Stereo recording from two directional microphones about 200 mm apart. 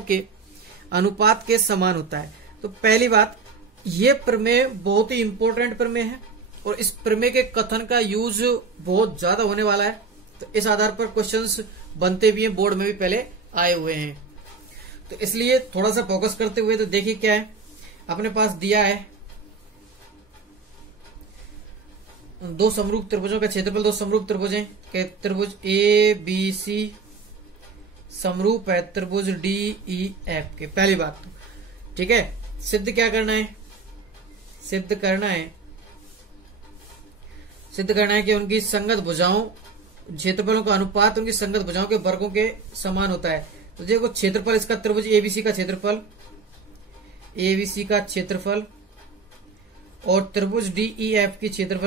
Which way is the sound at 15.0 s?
55° right (ahead or behind).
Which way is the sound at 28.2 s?
55° right (ahead or behind).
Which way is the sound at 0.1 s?
45° right (ahead or behind).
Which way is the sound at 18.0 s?
60° right (ahead or behind).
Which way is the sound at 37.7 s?
55° right (ahead or behind).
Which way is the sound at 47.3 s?
55° right (ahead or behind).